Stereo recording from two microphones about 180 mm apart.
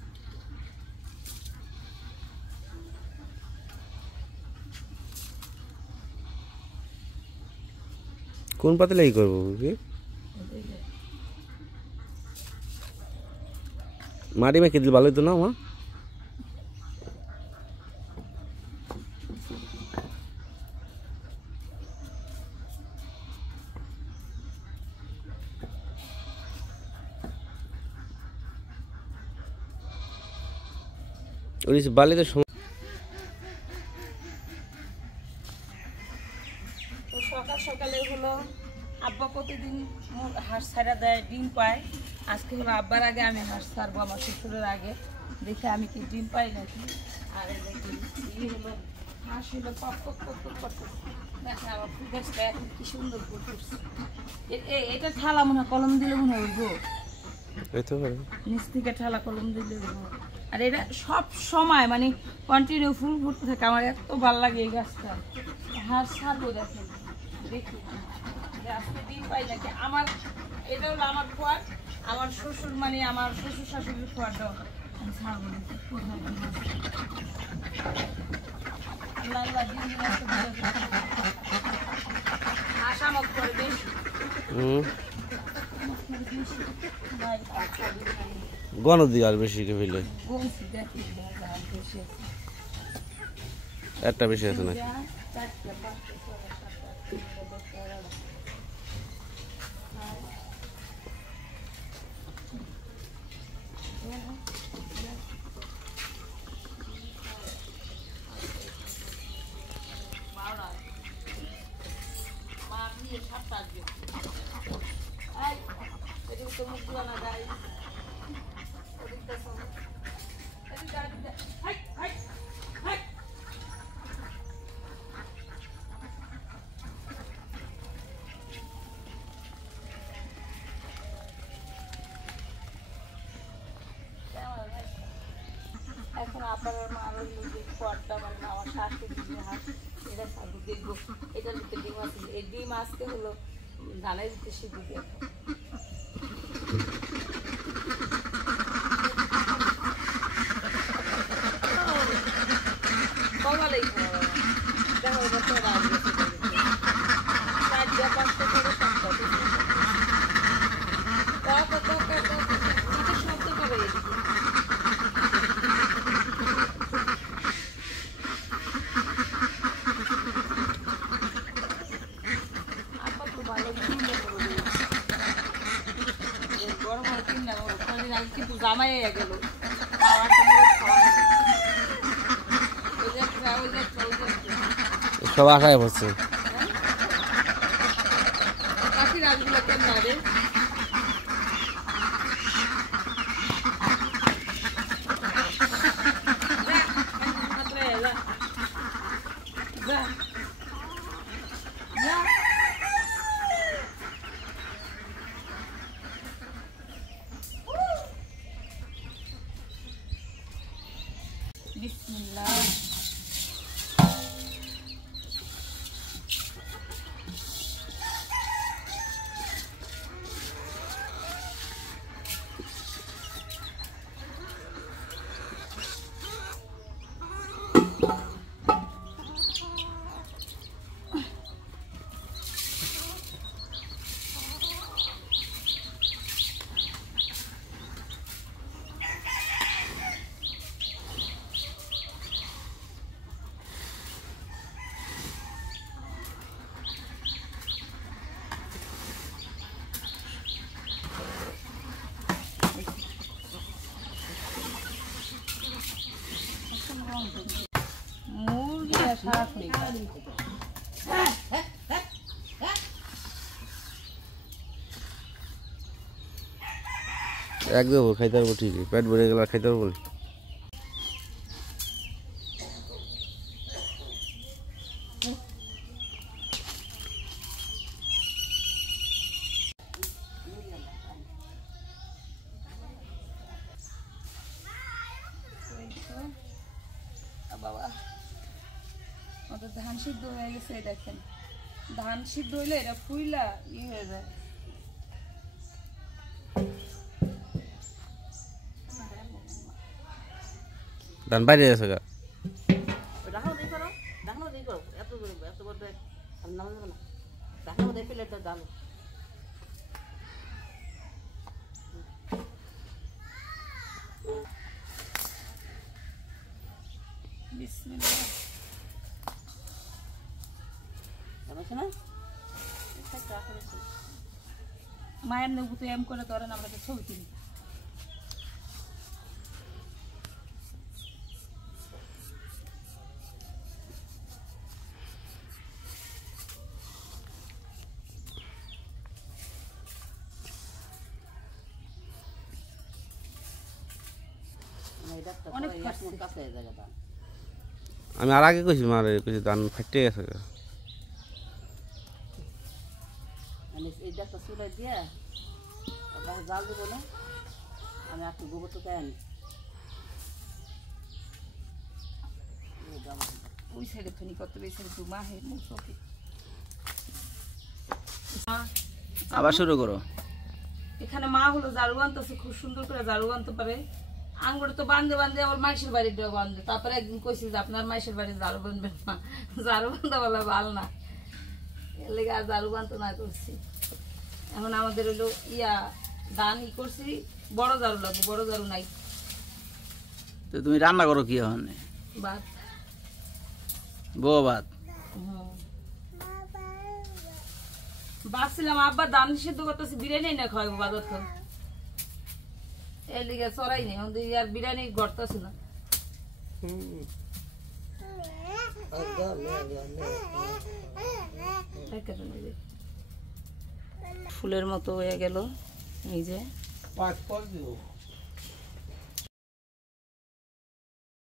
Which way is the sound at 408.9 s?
65° right (ahead or behind).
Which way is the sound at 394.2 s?
Centre (ahead or behind).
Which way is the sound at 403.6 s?
10° left (ahead or behind).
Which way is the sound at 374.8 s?
20° left (ahead or behind).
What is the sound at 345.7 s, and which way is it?
Speech, 25° right (ahead or behind).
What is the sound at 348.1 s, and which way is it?
Speech, centre (ahead or behind).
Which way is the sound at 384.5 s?
Centre (ahead or behind).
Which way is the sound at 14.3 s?
15° right (ahead or behind).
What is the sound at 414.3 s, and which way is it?
A woman's voice, centre (ahead or behind).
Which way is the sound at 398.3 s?
Centre (ahead or behind).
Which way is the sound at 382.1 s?
5° left (ahead or behind).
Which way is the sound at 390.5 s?
5° left (ahead or behind).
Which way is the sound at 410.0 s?
60° right (ahead or behind).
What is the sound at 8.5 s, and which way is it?
Speech, 15° right (ahead or behind).